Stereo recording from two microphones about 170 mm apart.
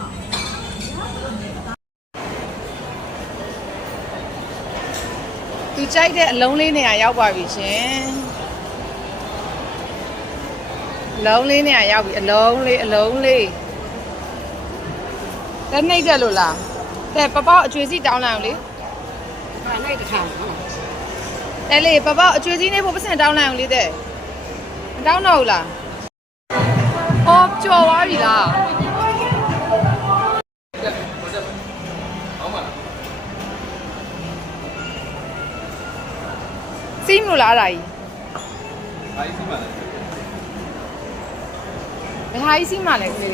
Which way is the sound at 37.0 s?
5° left (ahead or behind).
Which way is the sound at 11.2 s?
10° right (ahead or behind).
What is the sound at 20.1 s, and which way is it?
Speech, 75° right (ahead or behind).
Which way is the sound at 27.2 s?
5° right (ahead or behind).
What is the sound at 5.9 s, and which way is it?
Speech, centre (ahead or behind).